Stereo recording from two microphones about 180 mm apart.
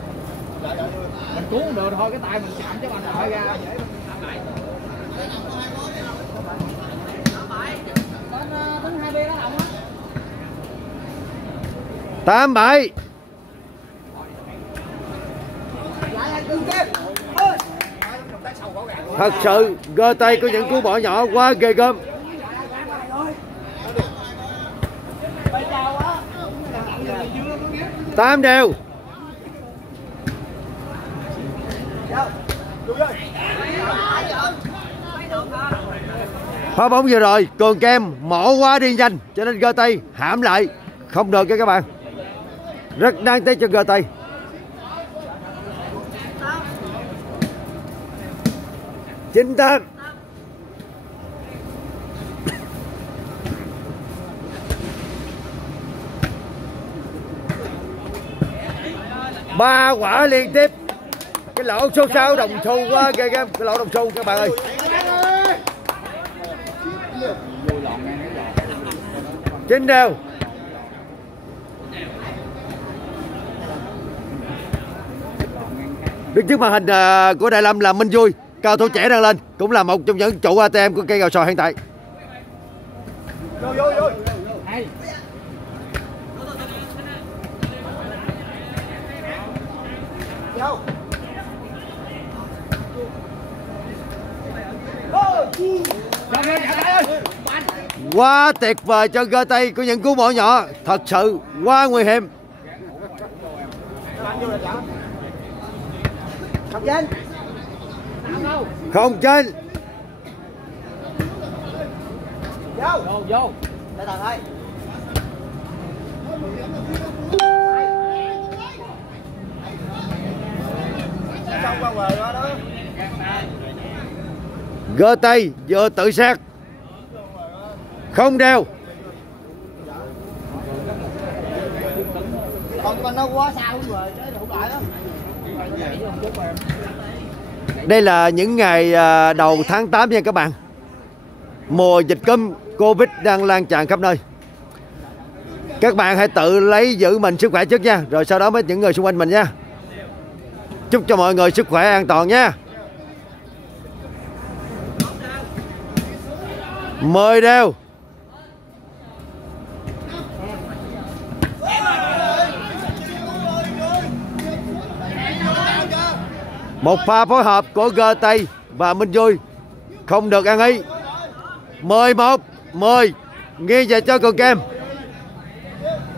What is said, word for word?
Mình cứu không được thôi, cái tay mình chạm chứ anh lại ra. Tính hai bia đó động á. tám bảy. Thật sự gơ tay của những cú bỏ nhỏ quá ghê gớm. Tám đều. Phá bóng vừa rồi Cường Kem mỏ quá đi nhanh cho nên gơ tay hãm lại không được nha các bạn. Rất đáng tiếc cho gơ tay. Chín tám. Ba quả liên tiếp. Cái lỗ số sáu đồng xu quá ghê ghê. Cái lỗ đồng xu các bạn ơi. Chín đều. Đứng trước màn hình của Đại Lâm là Minh Vui, cao thủ trẻ đang lên, cũng là một trong những chủ a tê em của cây gào sò hiện tại. Quá tuyệt vời cho gơ tay của những cú mỏ nhỏ, thật sự quá nguy hiểm. Không trên. Không trên. Vô. Vô vô. Để tờ thôi. Gơ tay vừa tự sát. Không đều. Còn nó quá sao rồi chứ không lại đó. Đây là những ngày đầu tháng tám nha các bạn. Mùa dịch cúm Covid đang lan tràn khắp nơi. Các bạn hãy tự lấy giữ mình sức khỏe trước nha, rồi sau đó mới những người xung quanh mình nha. Chúc cho mọi người sức khỏe an toàn nha. Mời đều. Một pha phối hợp của gơ tay và Minh Vui không được ăn ý. mười một mười nghiêng về cho Cường Kem.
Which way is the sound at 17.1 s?
35° left (ahead or behind).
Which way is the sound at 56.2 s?
5° left (ahead or behind).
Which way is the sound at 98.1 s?
Centre (ahead or behind).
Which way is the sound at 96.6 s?
55° right (ahead or behind).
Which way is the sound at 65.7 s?
40° right (ahead or behind).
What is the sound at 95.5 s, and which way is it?
Clapping, 35° right (ahead or behind).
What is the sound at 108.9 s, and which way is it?
A man's voice, 15° left (ahead or behind).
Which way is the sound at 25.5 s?
20° left (ahead or behind).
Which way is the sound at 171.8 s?
Centre (ahead or behind).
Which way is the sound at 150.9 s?
Centre (ahead or behind).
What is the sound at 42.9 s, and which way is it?
Speech, 10° left (ahead or behind).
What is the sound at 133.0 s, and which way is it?
Speech, 25° left (ahead or behind).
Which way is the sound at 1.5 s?
45° right (ahead or behind).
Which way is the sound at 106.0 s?
10° right (ahead or behind).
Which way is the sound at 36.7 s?
10° left (ahead or behind).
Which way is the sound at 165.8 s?
55° left (ahead or behind).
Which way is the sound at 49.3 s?
15° left (ahead or behind).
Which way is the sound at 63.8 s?
10° left (ahead or behind).